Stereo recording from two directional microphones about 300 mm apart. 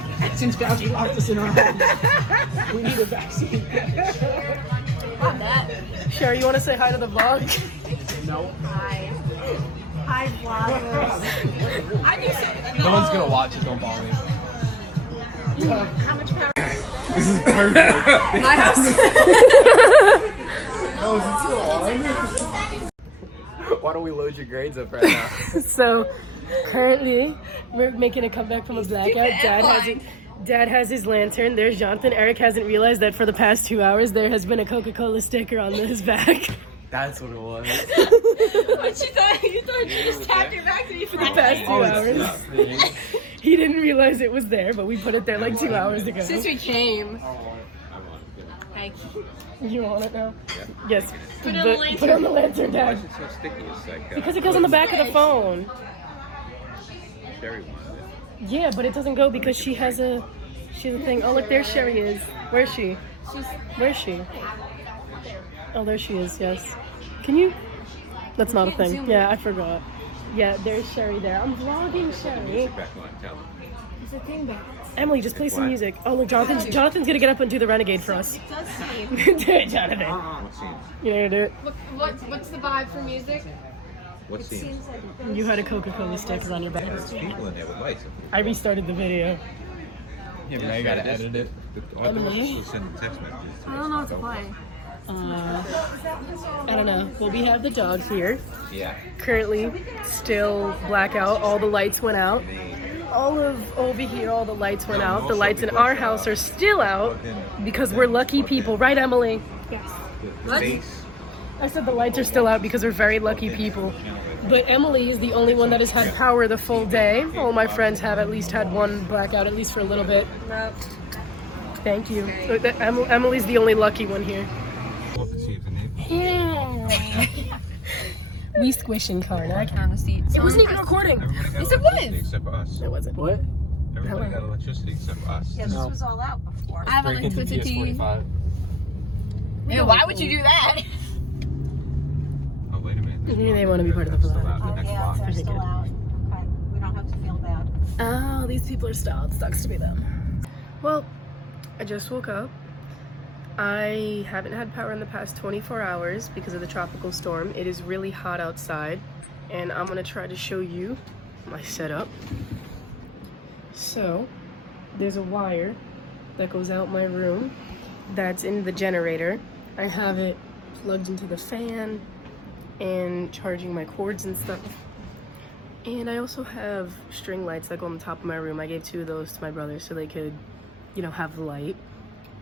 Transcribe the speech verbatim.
Since Bowsy locked us in our house, we need a vaccine. On that. Sherry, you want to say hi to the vlog? No. Hi. Hi, vloggers. I do something. No one's gonna watch it. Don't bother me. How much power? This is perfect. My house. Oh, is it still on? Why don't we load your grades up right now? So, currently, we're making a comeback from a blackout. Dad has it. Dad has his lantern. There's Jonathan. Eric hasn't realized that for the past two hours there has been a Coca-Cola sticker on his back. That's what it was. What you thought? You thought you just tapped your back to me for the past two hours. He didn't realize it was there, but we put it there like two hours ago. Since we came. Like, you want it now? Yeah. Yes. Put, the, on put on the lantern, Dad. Why is it so sticky? It's like, uh, because it goes on the back of the phone. Sherry wanted it. Yeah, but it doesn't go because she has a she has a thing. Oh look, there Sherry is. Where's she? She's where's she? Oh, there she is. Yes. Can you? That's not a thing. Yeah, I forgot. Yeah, there's Sherry there. I'm vlogging Sherry. It's a thing back. Emily, just play some music. Oh look, Jonathan's Jonathan's gonna get up and do the renegade for us. It does seem. Do it, Jonathan. You know how to do it. What, what what's the vibe for music? What scene? Like you had a Coca-Cola sticker on your back. There's people in there with lights. I restarted the video. Yeah, but now you gotta edit it. Emily? I don't know what to play. Uh, I don't know. Well, we have the dog here. Yeah. Currently, still blackout. All the lights went out. All of over here, all the lights went out. The lights in our house are still out because we're lucky people, right, Emily? Yes. What? I said the lights are still out because we're very lucky people. But Emily is the only one that has had power the full day. All my friends have at least had one blackout, at least for a little bit. No. Thank you. Emily's the only lucky one here. Yeah. We squishing Karnak. On the seats. It wasn't even recording. Yes, it was. Except for us. It wasn't. What? Everybody got electricity except for us. Yeah, this no. was all out before. I have electricity. Yeah, why would you do that? Oh, wait a minute. Maybe they want to be part of the vlog. Oh, yeah, they're still out. Okay. We don't have to feel bad. Oh, these people are still out. It sucks to be them. Well, I just woke up. I haven't had power in the past twenty-four hours because of the tropical storm. It is really hot outside, and I'm gonna try to show you my setup. So, there's a wire that goes out my room that's in the generator. I have it plugged into the fan and charging my cords and stuff. And I also have string lights that go on the top of my room. I gave two of those to my brothers so they could, you know, have the light.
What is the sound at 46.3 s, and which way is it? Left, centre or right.
A woman's voice, left.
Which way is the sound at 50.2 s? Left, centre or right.
Right.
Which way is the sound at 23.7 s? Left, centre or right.
Centre.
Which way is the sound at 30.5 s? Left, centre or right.
Right.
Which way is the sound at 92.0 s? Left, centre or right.
Centre.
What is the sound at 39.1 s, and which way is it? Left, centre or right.
A woman's voice, left.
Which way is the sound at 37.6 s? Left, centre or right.
Right.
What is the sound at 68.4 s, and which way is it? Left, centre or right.
Speech, right.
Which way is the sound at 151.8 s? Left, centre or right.
Centre.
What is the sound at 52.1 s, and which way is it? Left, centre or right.
Speech, right.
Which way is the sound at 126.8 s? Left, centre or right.
Left.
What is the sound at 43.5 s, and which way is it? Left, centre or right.
Speech, right.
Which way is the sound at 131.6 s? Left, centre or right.
Centre.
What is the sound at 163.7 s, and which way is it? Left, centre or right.
Speech, left.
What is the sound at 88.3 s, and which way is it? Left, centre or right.
Speech, centre.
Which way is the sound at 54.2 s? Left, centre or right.
Right.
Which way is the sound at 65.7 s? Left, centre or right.
Right.